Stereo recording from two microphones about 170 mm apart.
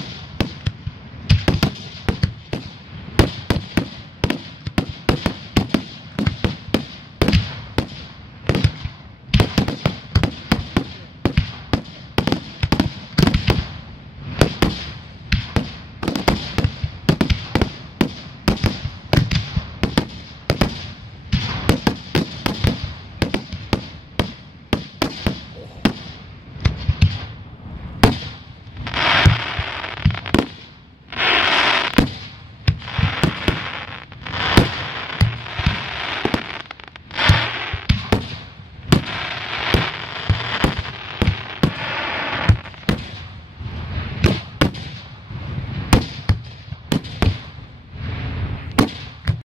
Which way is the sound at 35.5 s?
5° right (ahead or behind).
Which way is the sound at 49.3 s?
20° left (ahead or behind).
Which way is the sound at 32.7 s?
10° left (ahead or behind).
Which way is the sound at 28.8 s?
Centre (ahead or behind).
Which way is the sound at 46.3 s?
20° left (ahead or behind).